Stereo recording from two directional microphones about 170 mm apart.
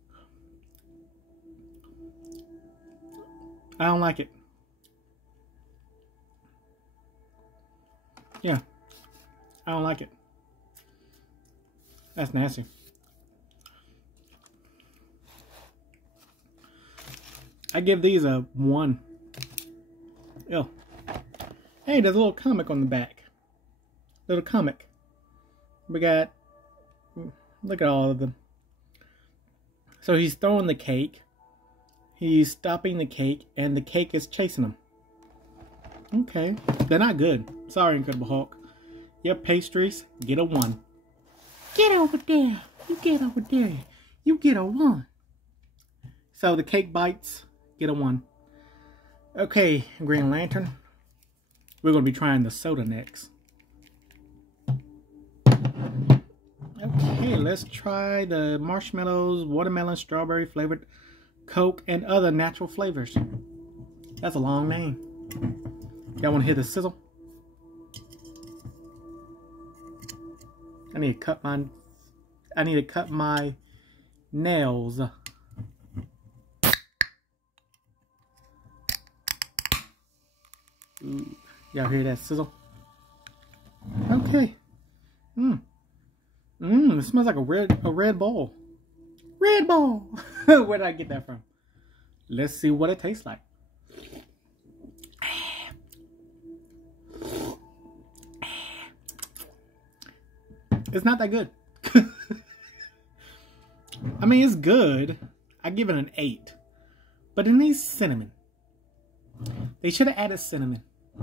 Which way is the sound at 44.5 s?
30° right (ahead or behind).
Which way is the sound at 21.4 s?
35° right (ahead or behind).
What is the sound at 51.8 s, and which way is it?
Speech, 30° right (ahead or behind).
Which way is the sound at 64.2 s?
30° right (ahead or behind).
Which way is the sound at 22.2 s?
35° right (ahead or behind).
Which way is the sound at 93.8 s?
30° right (ahead or behind).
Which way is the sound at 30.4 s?
35° right (ahead or behind).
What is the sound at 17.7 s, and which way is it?
Speech, 35° right (ahead or behind).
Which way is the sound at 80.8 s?
45° right (ahead or behind).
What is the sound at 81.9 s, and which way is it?
Speech, 25° right (ahead or behind).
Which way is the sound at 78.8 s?
40° right (ahead or behind).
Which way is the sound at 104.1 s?
40° right (ahead or behind).